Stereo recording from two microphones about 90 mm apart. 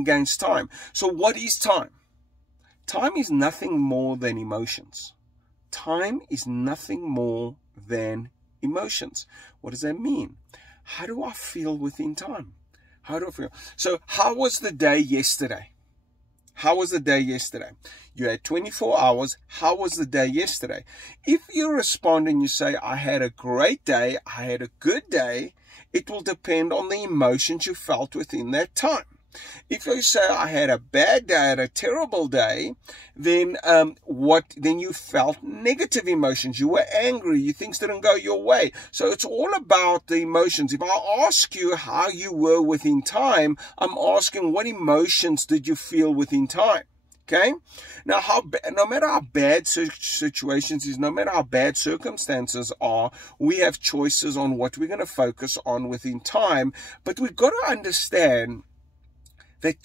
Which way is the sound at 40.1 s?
20° right (ahead or behind).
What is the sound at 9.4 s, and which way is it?
Speech, 20° right (ahead or behind).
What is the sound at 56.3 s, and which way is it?
Speech, 35° right (ahead or behind).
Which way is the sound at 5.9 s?
20° right (ahead or behind).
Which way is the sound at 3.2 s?
25° right (ahead or behind).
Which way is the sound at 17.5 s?
15° right (ahead or behind).